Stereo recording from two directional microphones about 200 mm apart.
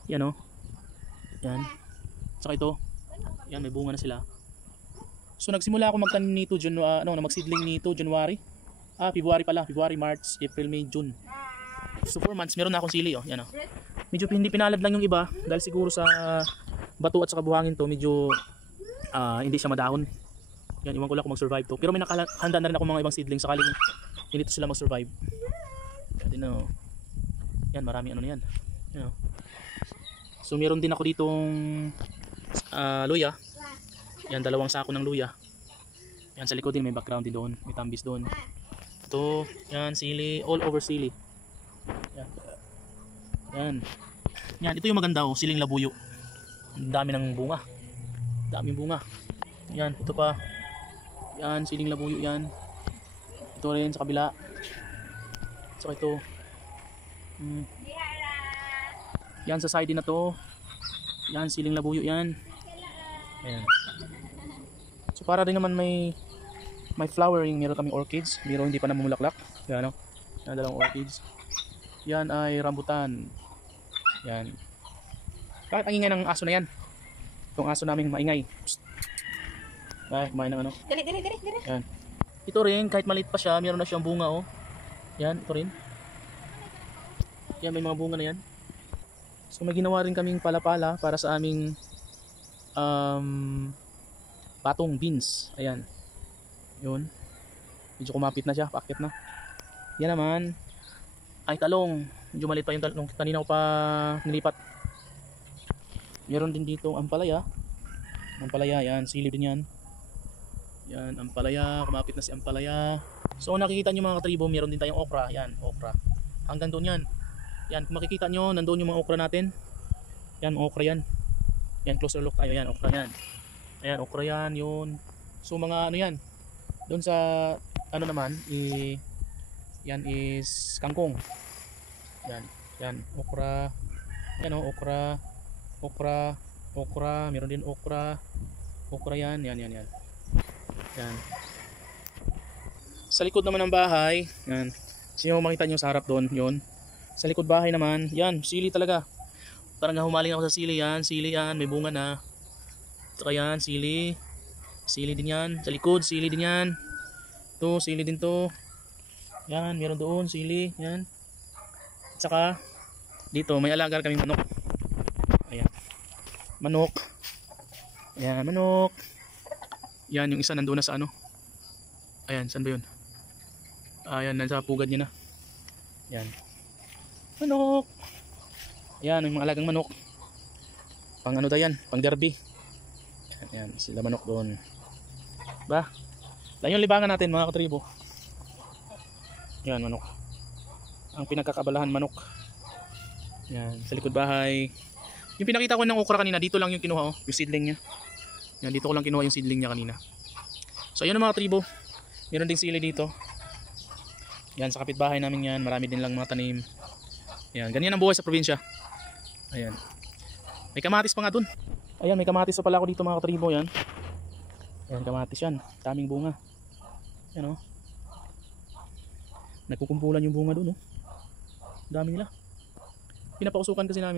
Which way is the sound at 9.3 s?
15° right (ahead or behind).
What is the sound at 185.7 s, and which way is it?
Speech, 5° right (ahead or behind).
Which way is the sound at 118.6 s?
40° right (ahead or behind).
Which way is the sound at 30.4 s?
35° right (ahead or behind).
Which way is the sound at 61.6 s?
25° right (ahead or behind).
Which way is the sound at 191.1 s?
10° right (ahead or behind).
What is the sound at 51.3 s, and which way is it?
Speech, 25° right (ahead or behind).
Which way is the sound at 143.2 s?
Centre (ahead or behind).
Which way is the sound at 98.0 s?
20° right (ahead or behind).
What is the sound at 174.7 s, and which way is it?
Speech, 30° right (ahead or behind).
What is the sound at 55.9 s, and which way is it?
Speech, 25° right (ahead or behind).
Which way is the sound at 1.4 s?
10° right (ahead or behind).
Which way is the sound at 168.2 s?
15° right (ahead or behind).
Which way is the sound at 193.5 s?
15° right (ahead or behind).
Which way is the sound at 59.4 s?
25° right (ahead or behind).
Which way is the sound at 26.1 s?
10° right (ahead or behind).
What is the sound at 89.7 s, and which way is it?
Speech, 20° right (ahead or behind).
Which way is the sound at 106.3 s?
25° right (ahead or behind).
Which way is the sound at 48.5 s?
20° right (ahead or behind).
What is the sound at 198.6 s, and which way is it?
Speech, 10° left (ahead or behind).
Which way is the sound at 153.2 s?
5° left (ahead or behind).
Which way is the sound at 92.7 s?
20° right (ahead or behind).